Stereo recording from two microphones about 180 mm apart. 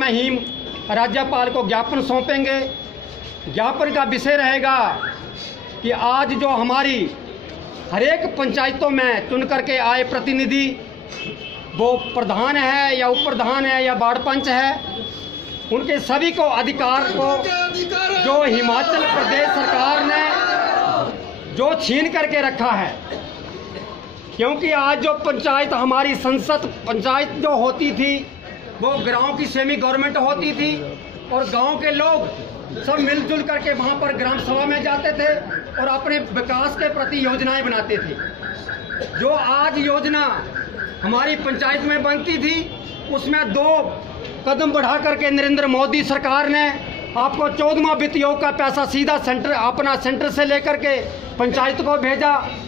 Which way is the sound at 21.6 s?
Centre (ahead or behind).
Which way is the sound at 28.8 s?
65° right (ahead or behind).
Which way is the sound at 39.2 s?
55° right (ahead or behind).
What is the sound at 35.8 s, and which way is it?
A man's voice, 50° right (ahead or behind).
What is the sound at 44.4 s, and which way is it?
A man's voice, 25° right (ahead or behind).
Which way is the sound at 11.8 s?
Centre (ahead or behind).